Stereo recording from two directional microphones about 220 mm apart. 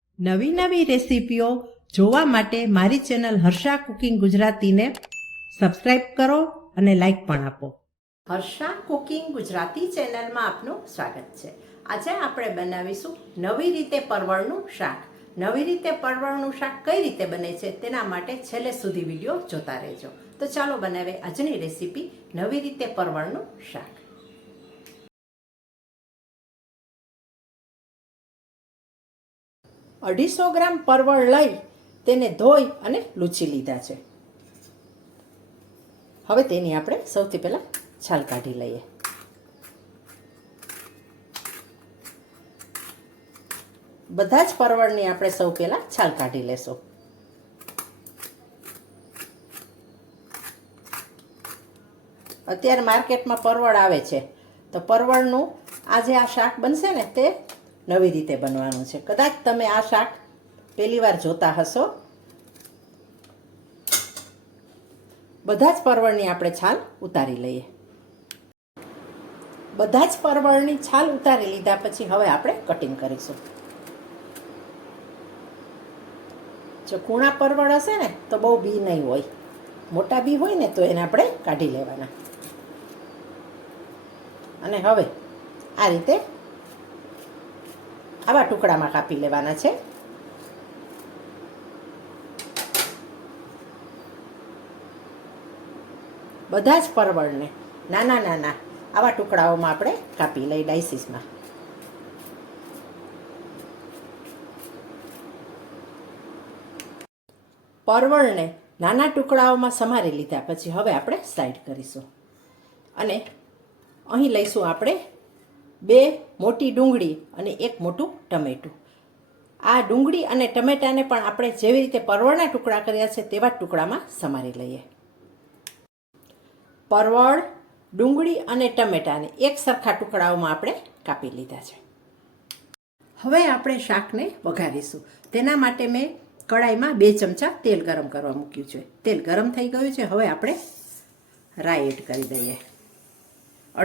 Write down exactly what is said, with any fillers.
નવી નવી રેસીપીઓ જોવા માટે મારી ચેનલ હર્ષા કુકિંગ ગુજરાતીને સબસ્ક્રાઇબ કરો અને લાઈક પણ આપો. હર્ષા કુકિંગ ગુજરાતી ચેનલમાં આપનું સ્વાગત છે. આજે આપણે બનાવીશું નવી રીતે પરવળનું શાક. નવી રીતે પરવળનું શાક કઈ રીતે બને છે તેના માટે છેલ્લે સુધી વિડીયો જોતા રહેજો. તો ચાલો બનાવે આજની રેસીપી નવી રીતે પરવળનું શાક. અઢીસો ગ્રામ પરવળ લઈ તેને ધોઈ અને લૂછી લીધા છે. હવે તેની આપણે સૌથી પહેલાં છાલ કાઢી લઈએ. બધા જ પરવળની આપણે સૌ પહેલાં છાલ કાઢી લેશું. અત્યારે માર્કેટમાં પરવળ આવે છે તો પરવળનું આજે આ શાક બનશે ને તે નવી રીતે બનવાનું છે. કદાચ તમે આ શાક પહેલી વાર જોતા હશો. બધા જ પરવળની આપણે છાલ ઉતારી લઈએ. બધા જ પરવળની છાલ ઉતારી લીધા પછી હવે આપણે કટિંગ કરીશું. જો કૂણા પરવળ હશે ને તો બહુ બી નહીં હોય, મોટા બી હોય ને તો એને આપણે કાઢી લેવાના. અને હવે આ રીતે આવા ટુકડામાં કાપી લેવાના છે. બધા જ પરવળને નાના નાના આવા ટુકડાઓમાં આપણે કાપી લઈ ડાયસીસમાં. પરવળને નાના ટુકડાઓમાં સમારી લીધા પછી હવે આપણે સાઈડ કરીશું. અને અહીં લઈશું આપણે બે મોટી ડુંગળી અને એક મોટું ટમેટું. આ ડુંગળી અને ટમેટાને પણ આપણે જેવી રીતે પરવળના ટુકડા કર્યા છે તેવા જ ટુકડામાં સમારી લઈએ. પરવળ, ડુંગળી અને ટમેટાને એક સરખા ટુકડાઓમાં આપણે કાપી લીધા છે. હવે આપણે શાકને વઘારીશું. તેના માટે મેં કડાઈમાં બે ચમચા તેલ ગરમ કરવા મૂક્યું છે. તેલ ગરમ થઈ ગયું છે. હવે આપણે રાઈ એડ કરી દઈએ.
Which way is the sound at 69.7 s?
30° right (ahead or behind).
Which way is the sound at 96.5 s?
25° right (ahead or behind).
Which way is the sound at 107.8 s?
25° right (ahead or behind).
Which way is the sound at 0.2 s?
Centre (ahead or behind).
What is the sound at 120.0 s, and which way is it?
Speech, 25° right (ahead or behind).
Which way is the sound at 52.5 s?
30° right (ahead or behind).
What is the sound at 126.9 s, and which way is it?
Speech, 30° right (ahead or behind).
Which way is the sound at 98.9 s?
30° right (ahead or behind).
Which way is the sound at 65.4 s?
30° right (ahead or behind).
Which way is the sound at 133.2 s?
40° right (ahead or behind).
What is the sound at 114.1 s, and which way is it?
A woman's voice, 25° right (ahead or behind).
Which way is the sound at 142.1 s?
50° right (ahead or behind).